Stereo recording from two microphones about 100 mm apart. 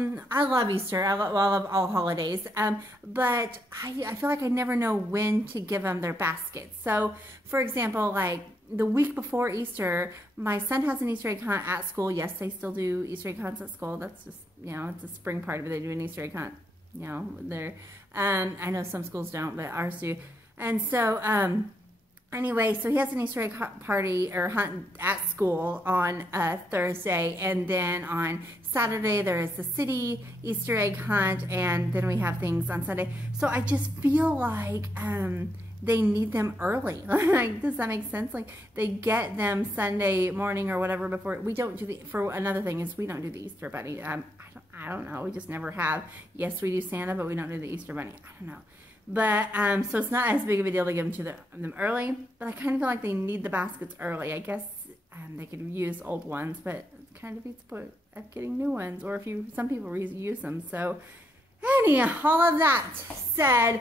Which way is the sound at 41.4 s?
25° right (ahead or behind).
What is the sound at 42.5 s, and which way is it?
A woman's voice, 25° right (ahead or behind).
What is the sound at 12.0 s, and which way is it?
Speech, 30° right (ahead or behind).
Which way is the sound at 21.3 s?
25° right (ahead or behind).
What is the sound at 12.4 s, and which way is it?
A woman's voice, 20° right (ahead or behind).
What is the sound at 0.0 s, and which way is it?
A woman's voice, 20° right (ahead or behind).